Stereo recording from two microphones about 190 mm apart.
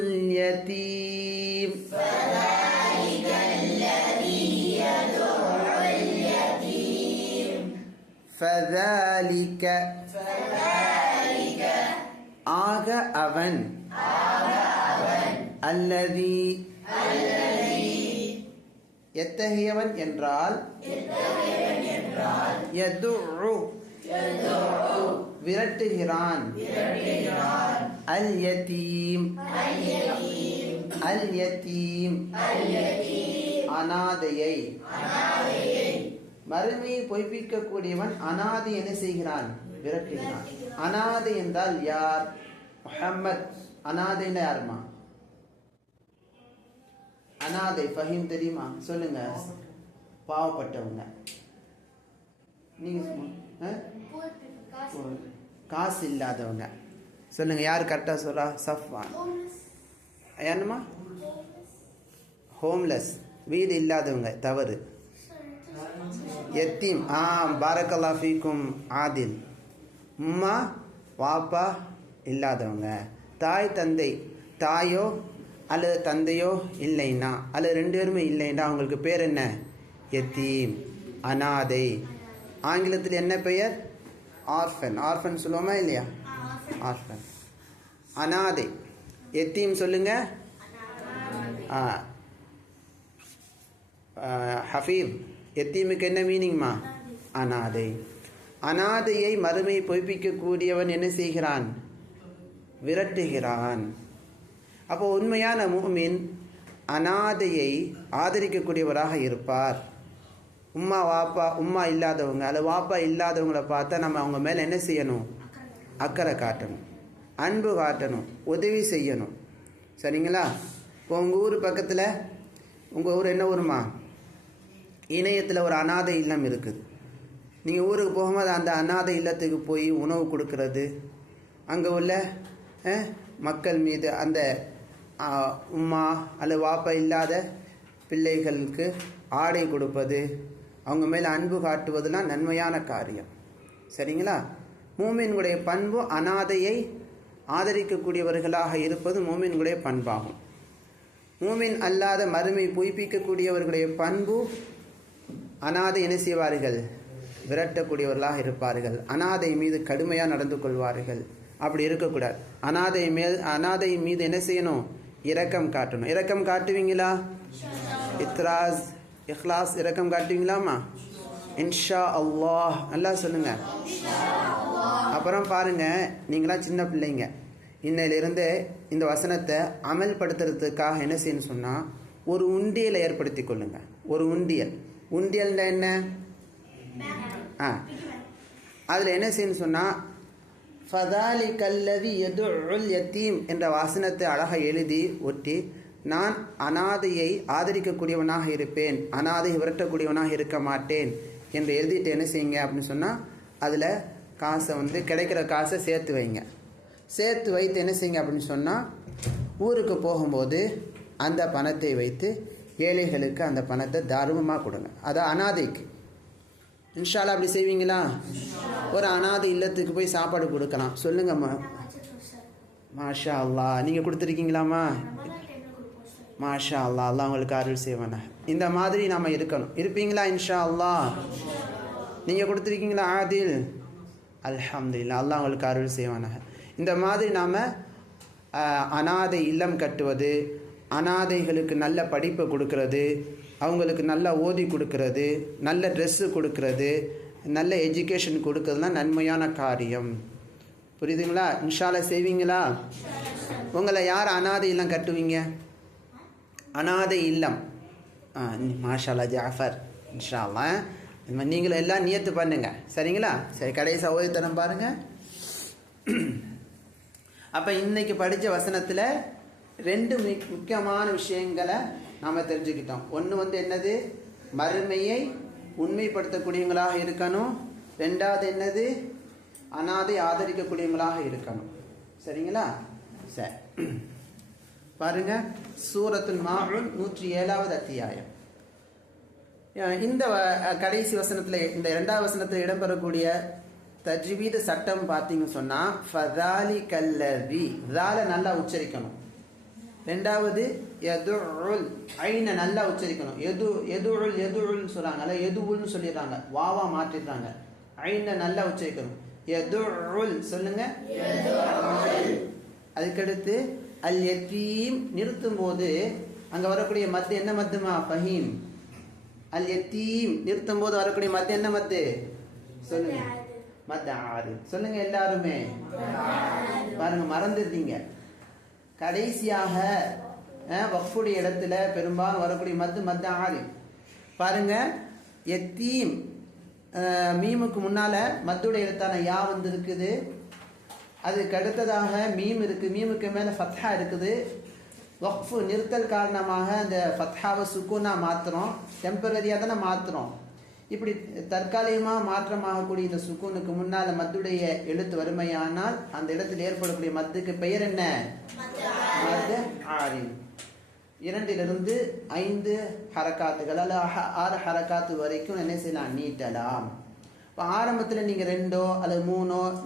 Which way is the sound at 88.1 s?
15° right (ahead or behind).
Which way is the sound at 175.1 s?
15° right (ahead or behind).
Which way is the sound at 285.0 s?
10° right (ahead or behind).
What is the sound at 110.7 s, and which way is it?
A man's voice, 10° right (ahead or behind).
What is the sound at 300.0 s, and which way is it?
Speech, 10° right (ahead or behind).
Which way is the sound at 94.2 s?
10° right (ahead or behind).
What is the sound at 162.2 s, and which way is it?
A man's voice, 10° right (ahead or behind).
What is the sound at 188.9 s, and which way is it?
A man's voice, 15° right (ahead or behind).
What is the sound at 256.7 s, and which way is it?
Speech, centre (ahead or behind).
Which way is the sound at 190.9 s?
25° right (ahead or behind).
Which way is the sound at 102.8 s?
10° right (ahead or behind).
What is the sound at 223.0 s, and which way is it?
A man's voice, 15° left (ahead or behind).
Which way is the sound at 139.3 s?
15° right (ahead or behind).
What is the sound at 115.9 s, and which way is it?
A woman's voice, 10° right (ahead or behind).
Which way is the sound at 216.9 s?
30° left (ahead or behind).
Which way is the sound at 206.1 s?
15° left (ahead or behind).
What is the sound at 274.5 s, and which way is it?
Speech, 5° right (ahead or behind).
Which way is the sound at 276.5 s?
5° right (ahead or behind).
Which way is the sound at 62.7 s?
15° right (ahead or behind).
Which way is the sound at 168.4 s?
15° right (ahead or behind).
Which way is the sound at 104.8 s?
10° right (ahead or behind).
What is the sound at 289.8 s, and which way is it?
Speech, 10° right (ahead or behind).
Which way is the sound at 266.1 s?
Centre (ahead or behind).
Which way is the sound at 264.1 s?
25° left (ahead or behind).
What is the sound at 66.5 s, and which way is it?
A man's voice, 20° right (ahead or behind).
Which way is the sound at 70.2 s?
10° right (ahead or behind).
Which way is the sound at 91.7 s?
10° right (ahead or behind).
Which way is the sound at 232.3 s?
5° right (ahead or behind).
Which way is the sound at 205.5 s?
5° left (ahead or behind).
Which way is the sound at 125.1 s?
15° right (ahead or behind).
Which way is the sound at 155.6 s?
15° right (ahead or behind).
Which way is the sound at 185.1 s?
10° right (ahead or behind).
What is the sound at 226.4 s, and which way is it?
A man's voice, centre (ahead or behind).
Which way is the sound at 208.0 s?
20° left (ahead or behind).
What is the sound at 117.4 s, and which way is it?
A man's voice, 15° right (ahead or behind).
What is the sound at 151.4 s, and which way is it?
A man's voice, 15° right (ahead or behind).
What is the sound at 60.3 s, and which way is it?
Speech, 10° right (ahead or behind).